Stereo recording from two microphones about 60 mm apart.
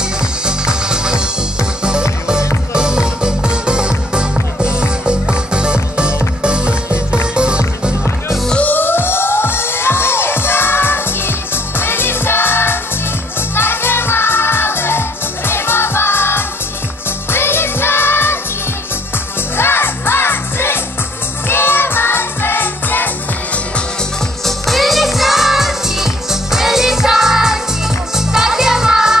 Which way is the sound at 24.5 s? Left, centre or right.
Centre.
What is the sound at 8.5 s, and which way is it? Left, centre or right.
Music, left.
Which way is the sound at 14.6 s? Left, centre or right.
Left.